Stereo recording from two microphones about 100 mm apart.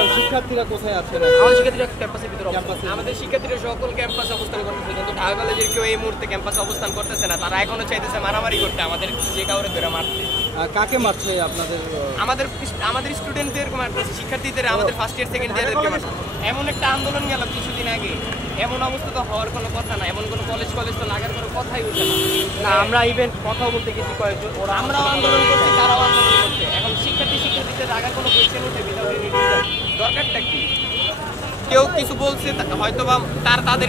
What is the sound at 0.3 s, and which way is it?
Speech, 70° right (ahead or behind).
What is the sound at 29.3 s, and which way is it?
Speech, 25° left (ahead or behind).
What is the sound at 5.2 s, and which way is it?
Speech, 10° right (ahead or behind).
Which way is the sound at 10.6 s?
70° right (ahead or behind).